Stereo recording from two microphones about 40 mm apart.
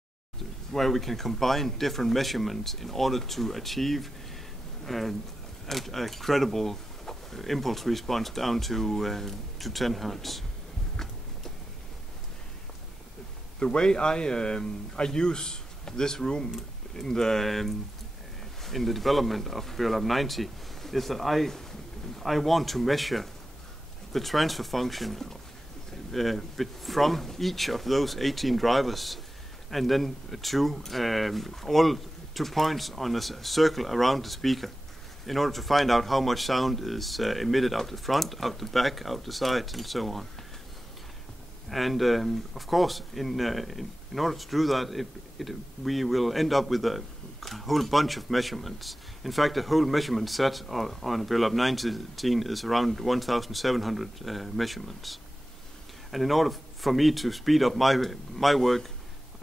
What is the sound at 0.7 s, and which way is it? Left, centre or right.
Speech, centre.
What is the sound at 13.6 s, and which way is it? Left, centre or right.
A man's voice, left.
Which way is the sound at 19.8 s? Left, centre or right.
Centre.